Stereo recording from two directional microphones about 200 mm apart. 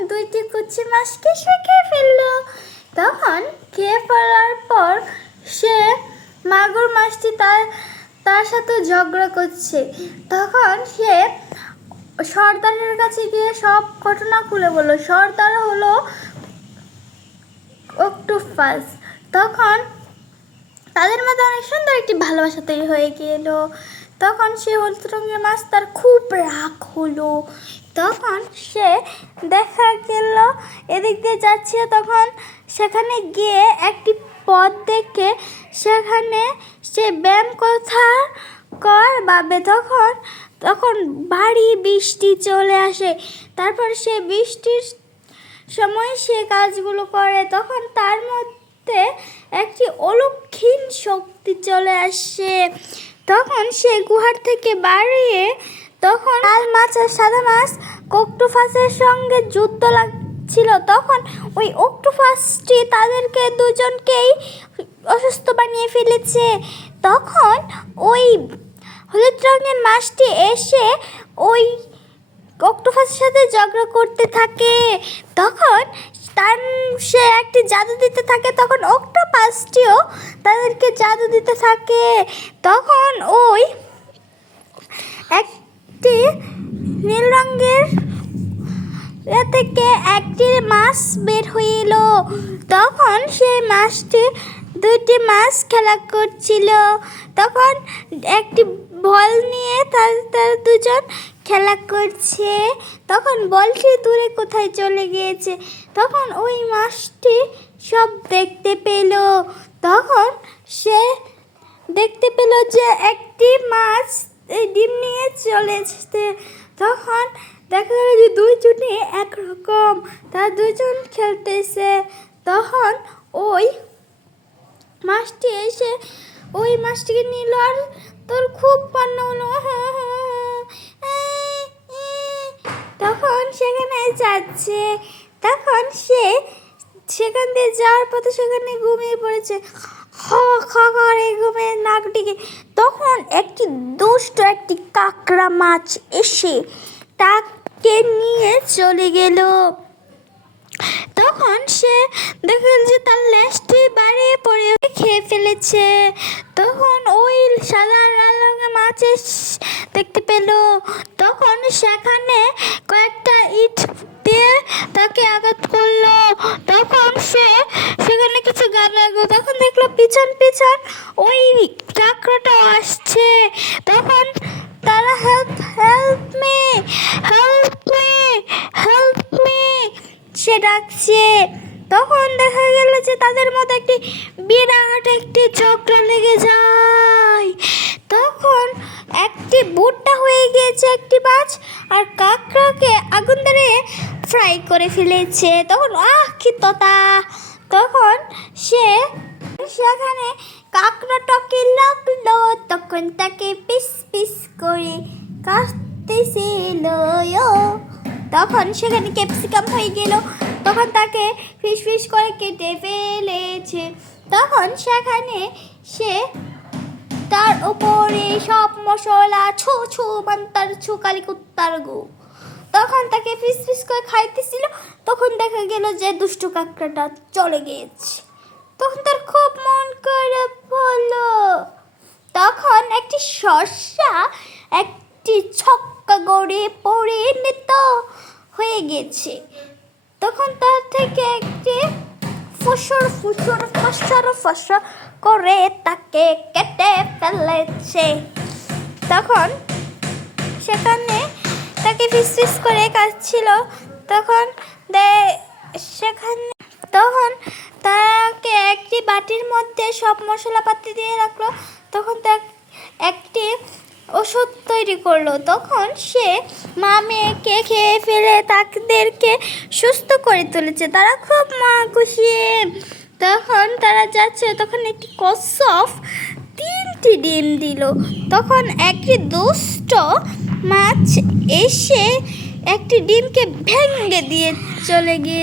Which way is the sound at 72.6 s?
5° left (ahead or behind).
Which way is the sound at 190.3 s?
20° left (ahead or behind).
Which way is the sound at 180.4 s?
10° left (ahead or behind).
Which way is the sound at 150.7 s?
55° left (ahead or behind).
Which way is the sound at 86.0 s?
5° left (ahead or behind).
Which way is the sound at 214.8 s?
5° left (ahead or behind).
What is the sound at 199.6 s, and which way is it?
A woman's voice, 15° left (ahead or behind).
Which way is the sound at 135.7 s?
10° left (ahead or behind).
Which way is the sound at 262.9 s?
Centre (ahead or behind).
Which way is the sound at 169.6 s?
35° left (ahead or behind).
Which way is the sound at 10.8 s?
Centre (ahead or behind).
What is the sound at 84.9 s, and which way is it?
Dog, 10° left (ahead or behind).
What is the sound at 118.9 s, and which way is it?
Speech, 10° left (ahead or behind).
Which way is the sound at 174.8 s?
20° left (ahead or behind).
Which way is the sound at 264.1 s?
5° right (ahead or behind).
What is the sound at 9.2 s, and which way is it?
A woman's voice, 20° right (ahead or behind).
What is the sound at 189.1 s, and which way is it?
A woman's voice, 35° left (ahead or behind).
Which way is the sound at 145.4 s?
10° right (ahead or behind).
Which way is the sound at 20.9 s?
Centre (ahead or behind).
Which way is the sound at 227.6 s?
5° left (ahead or behind).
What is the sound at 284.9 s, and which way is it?
A woman's voice, 5° left (ahead or behind).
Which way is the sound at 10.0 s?
15° right (ahead or behind).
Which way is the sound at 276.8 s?
10° left (ahead or behind).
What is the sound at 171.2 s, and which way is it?
Speech, 60° left (ahead or behind).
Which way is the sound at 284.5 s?
15° right (ahead or behind).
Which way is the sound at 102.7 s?
15° left (ahead or behind).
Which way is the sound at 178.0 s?
60° left (ahead or behind).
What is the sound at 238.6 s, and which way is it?
A woman's voice, 5° right (ahead or behind).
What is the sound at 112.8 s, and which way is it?
A woman's voice, 10° left (ahead or behind).